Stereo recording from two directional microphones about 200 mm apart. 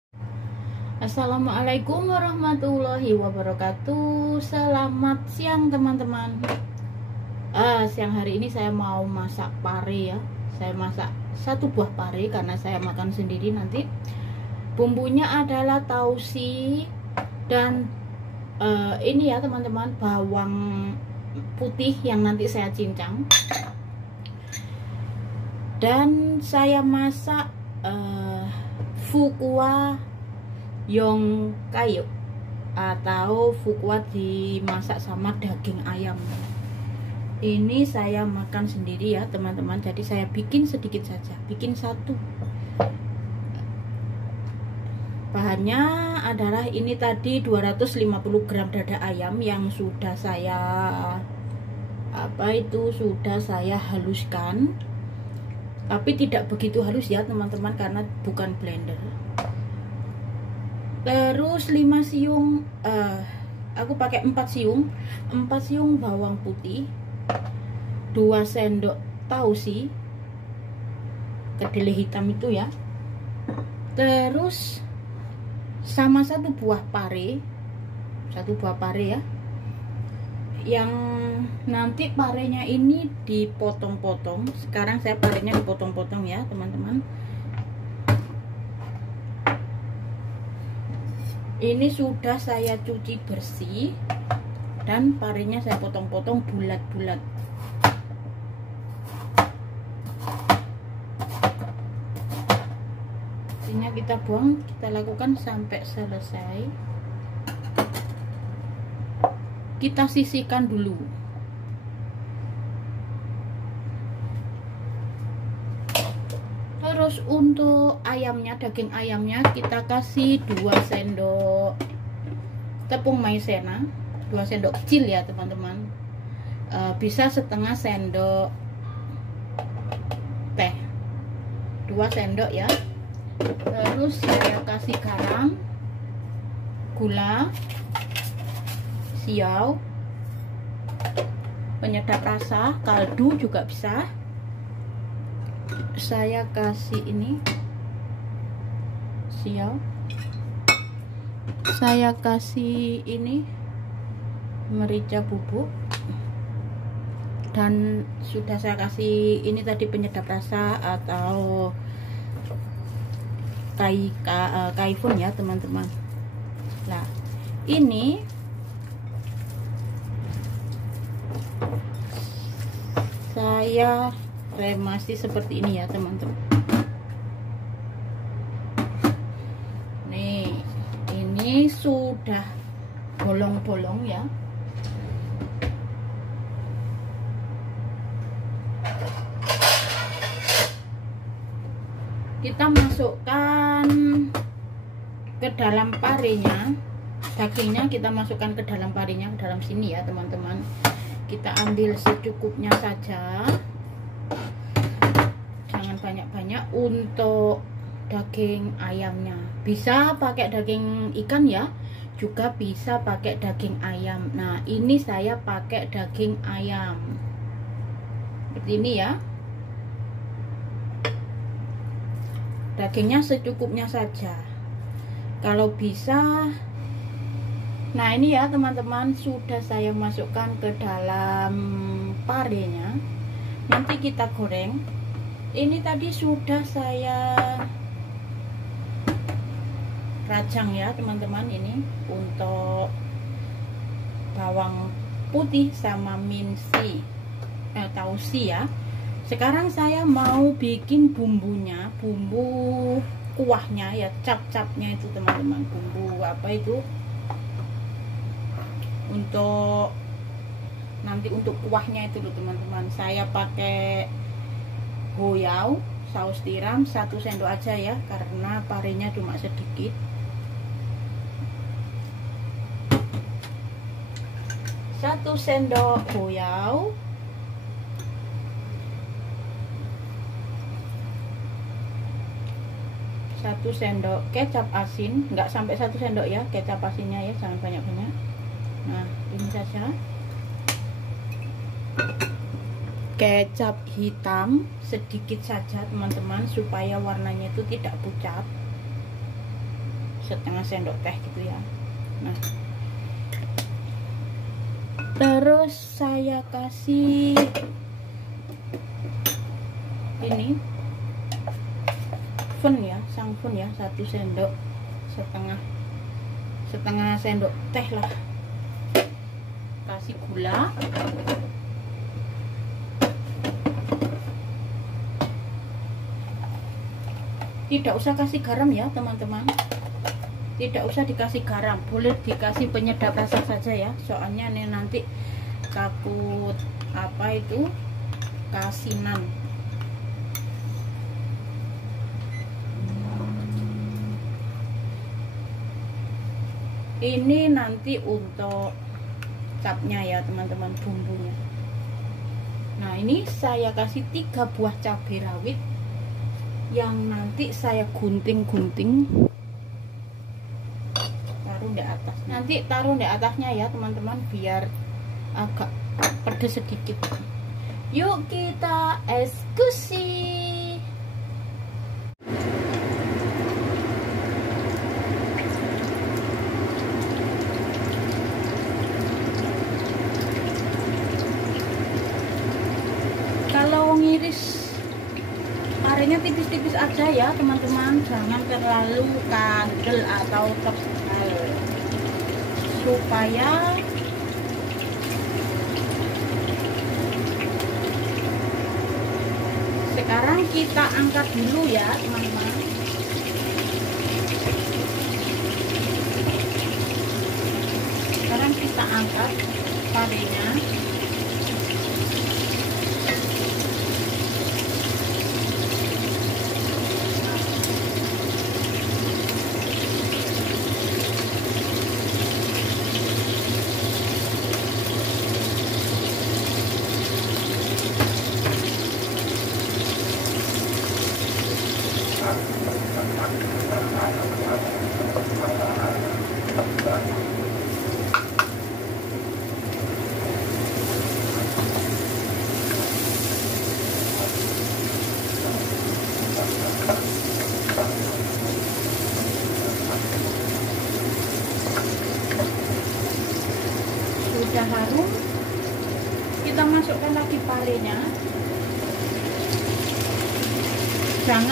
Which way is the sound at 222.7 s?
45° right (ahead or behind).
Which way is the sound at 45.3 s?
35° right (ahead or behind).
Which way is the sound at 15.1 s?
30° right (ahead or behind).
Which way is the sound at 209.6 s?
40° right (ahead or behind).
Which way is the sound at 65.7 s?
35° right (ahead or behind).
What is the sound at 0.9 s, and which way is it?
A woman's voice, 30° right (ahead or behind).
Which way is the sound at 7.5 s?
35° right (ahead or behind).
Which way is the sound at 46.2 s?
35° right (ahead or behind).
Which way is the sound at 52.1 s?
25° right (ahead or behind).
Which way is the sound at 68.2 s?
35° right (ahead or behind).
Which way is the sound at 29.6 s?
35° right (ahead or behind).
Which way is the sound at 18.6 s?
30° right (ahead or behind).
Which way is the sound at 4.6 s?
30° right (ahead or behind).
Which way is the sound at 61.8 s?
40° right (ahead or behind).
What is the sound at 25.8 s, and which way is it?
A woman's voice, 40° right (ahead or behind).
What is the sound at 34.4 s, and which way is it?
A woman's voice, 30° right (ahead or behind).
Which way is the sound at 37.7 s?
45° right (ahead or behind).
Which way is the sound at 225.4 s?
45° right (ahead or behind).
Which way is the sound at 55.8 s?
30° right (ahead or behind).